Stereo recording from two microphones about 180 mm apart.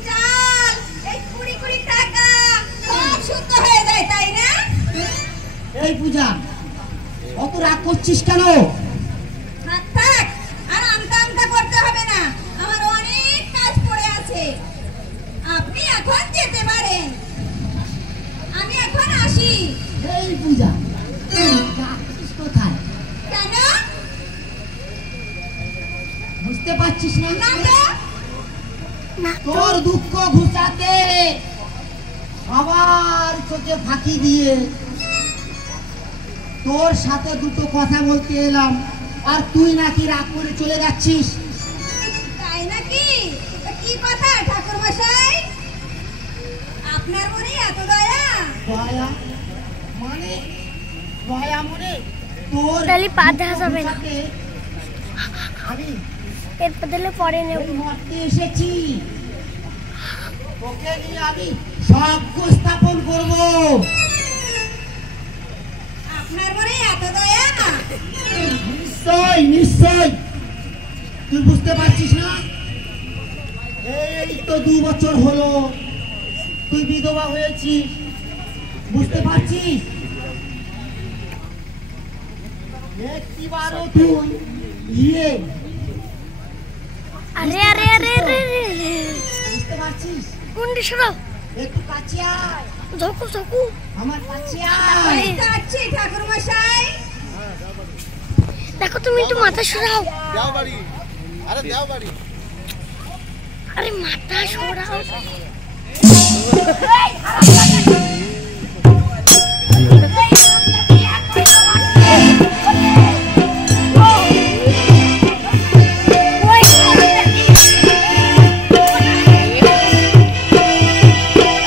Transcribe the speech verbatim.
চাল এই কুড়ি কুড়ি টাকা সব শুদ্ধ হয়ে যায় তাই না? এই পূজা অত রাগ করছিস কেন? থাক থাক আর আমতা আমতা করতে হবে না, আমার অনেক কাজ পড়ে আছে। আপনি এখন যেতে পারেন, আমি এখন আসি। এই পূজা যাচ্ছিস কোথায়? কেন বুঝতে পারছিস না? তোর দুঃখ ঘুচাতে সবার চোখে ফাঁকি দিয়ে তোর সাথে দুটো কথা বলতে এলাম, আর তুই নাকি রাগ করে চলে যাচ্ছিস। তাই নাকি? কি কথা ঠাকুর মশাই? আপনার মনে এত দয়া? দয়া মানে দয়া মনে তোর তাহলে পাধা যাবে না, আমি এর বদলে পরে নেব। মরতে এসেছি, তোকে নিয়ে আমি সজ্ঞ স্থাপন করব। আপনার মনে এত দয়া? নিশ্চয় নিশ্চয়, তুই বুঝতে পারছিস না? এই তো দু বছর হলো তুই বিধবা হয়েছিস, বুঝতে পারছিস? একটিবারও তুই ইয়ে আরে আরে আরে আরে বুঝতে পারছিস? কোনটা সরো একটু কাছে আয়, ঝকু ঝকু আমার কাছে আয়। যাচ্ছি ঠাকুর মশাই। দেখো তুমি একটু মাথা সরাও। দাও বাড়ি, আরে দাও বাড়ি, আরে মাথা সরাও।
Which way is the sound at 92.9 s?
Centre (ahead or behind).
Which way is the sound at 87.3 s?
5° right (ahead or behind).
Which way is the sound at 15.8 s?
65° right (ahead or behind).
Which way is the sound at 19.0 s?
65° right (ahead or behind).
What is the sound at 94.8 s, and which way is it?
Speech, 60° right (ahead or behind).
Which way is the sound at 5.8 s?
65° right (ahead or behind).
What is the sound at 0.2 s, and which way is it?
Goat, 55° right (ahead or behind).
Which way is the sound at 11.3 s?
65° right (ahead or behind).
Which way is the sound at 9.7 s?
65° right (ahead or behind).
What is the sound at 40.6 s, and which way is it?
A woman's voice, 65° right (ahead or behind).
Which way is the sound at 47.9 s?
65° right (ahead or behind).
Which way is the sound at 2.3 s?
55° right (ahead or behind).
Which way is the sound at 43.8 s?
65° right (ahead or behind).